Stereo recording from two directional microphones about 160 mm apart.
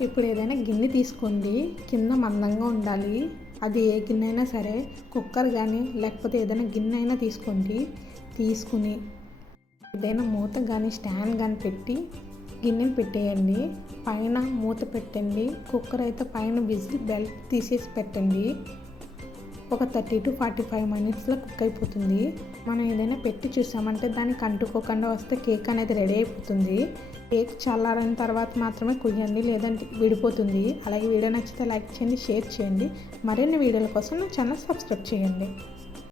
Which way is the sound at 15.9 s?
20° left (ahead or behind).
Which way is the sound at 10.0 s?
20° left (ahead or behind).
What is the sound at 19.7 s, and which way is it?
A woman's voice, 15° left (ahead or behind).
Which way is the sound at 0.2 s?
25° left (ahead or behind).